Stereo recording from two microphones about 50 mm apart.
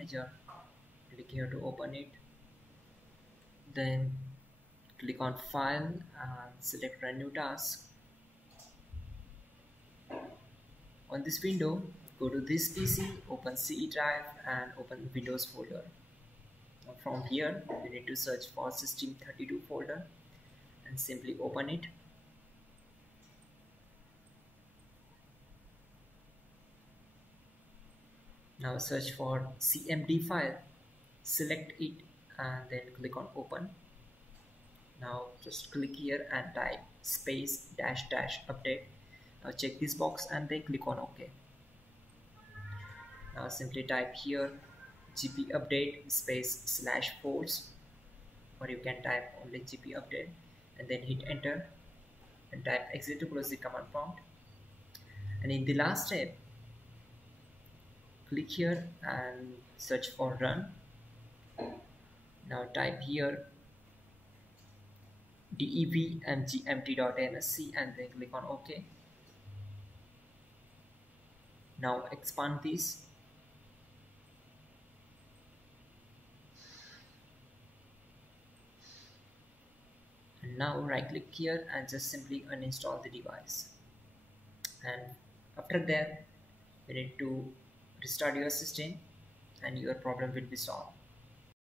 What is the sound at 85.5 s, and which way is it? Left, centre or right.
Speech, centre.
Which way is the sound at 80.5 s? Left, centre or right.
Centre.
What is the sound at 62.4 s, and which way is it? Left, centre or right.
Speech, centre.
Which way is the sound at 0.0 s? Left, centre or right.
Centre.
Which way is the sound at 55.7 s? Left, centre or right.
Centre.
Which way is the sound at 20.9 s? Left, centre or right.
Centre.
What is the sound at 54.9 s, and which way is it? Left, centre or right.
Clicking, centre.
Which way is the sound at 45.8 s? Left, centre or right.
Centre.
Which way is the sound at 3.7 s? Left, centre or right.
Centre.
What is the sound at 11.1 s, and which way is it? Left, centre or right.
Speech, centre.